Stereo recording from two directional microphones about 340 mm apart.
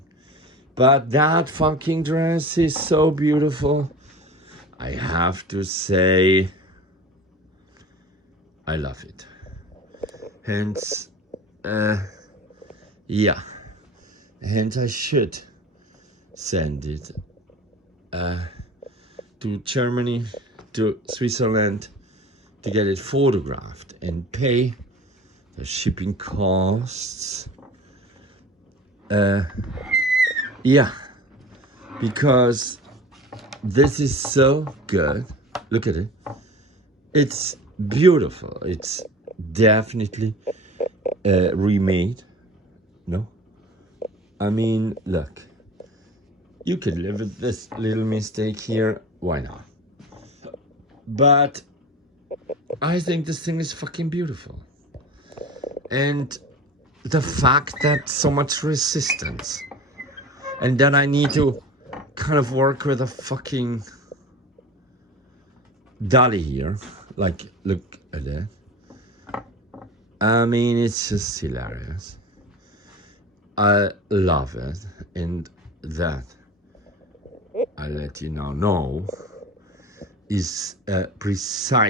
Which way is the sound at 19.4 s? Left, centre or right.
Centre.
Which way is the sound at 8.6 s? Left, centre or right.
Centre.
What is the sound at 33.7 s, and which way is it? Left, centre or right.
Speech, centre.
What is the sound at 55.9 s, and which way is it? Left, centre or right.
Speech, centre.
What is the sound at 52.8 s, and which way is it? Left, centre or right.
Speech, centre.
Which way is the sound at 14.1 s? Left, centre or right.
Right.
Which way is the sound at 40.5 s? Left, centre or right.
Centre.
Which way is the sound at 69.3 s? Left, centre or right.
Centre.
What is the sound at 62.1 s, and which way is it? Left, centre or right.
Speech, centre.